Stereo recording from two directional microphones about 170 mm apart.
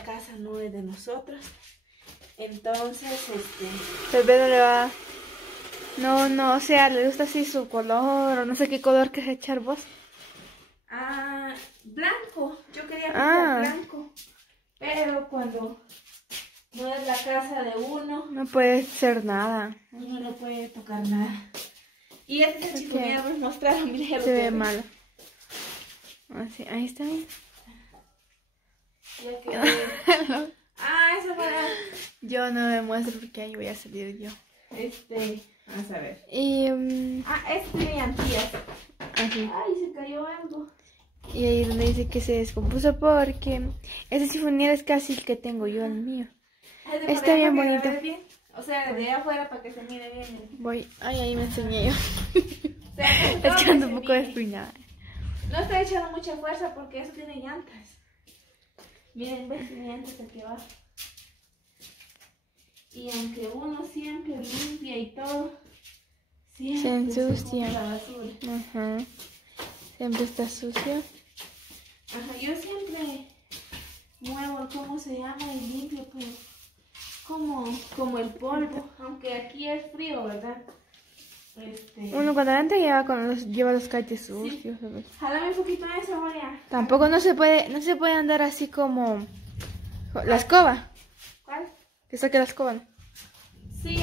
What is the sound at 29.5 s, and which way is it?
A woman's voice, 10° right (ahead or behind).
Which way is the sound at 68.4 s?
20° right (ahead or behind).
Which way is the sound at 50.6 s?
20° right (ahead or behind).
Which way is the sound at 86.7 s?
20° right (ahead or behind).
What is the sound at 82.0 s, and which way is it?
Speech, 10° right (ahead or behind).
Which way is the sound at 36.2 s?
20° right (ahead or behind).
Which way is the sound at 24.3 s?
20° right (ahead or behind).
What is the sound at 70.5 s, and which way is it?
Speech, 25° right (ahead or behind).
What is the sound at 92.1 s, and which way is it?
A woman's voice, 20° right (ahead or behind).